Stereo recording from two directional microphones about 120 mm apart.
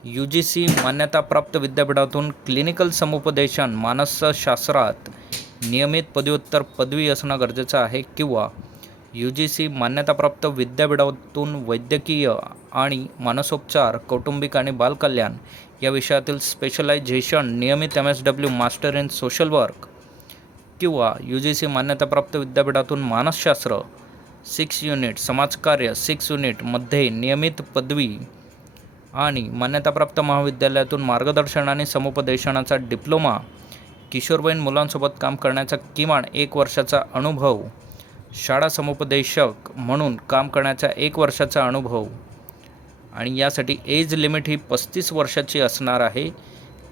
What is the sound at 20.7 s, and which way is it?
Speech, 20° right (ahead or behind).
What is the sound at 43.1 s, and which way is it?
Speech, 10° right (ahead or behind).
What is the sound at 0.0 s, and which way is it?
Speech, 30° right (ahead or behind).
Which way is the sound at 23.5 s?
15° right (ahead or behind).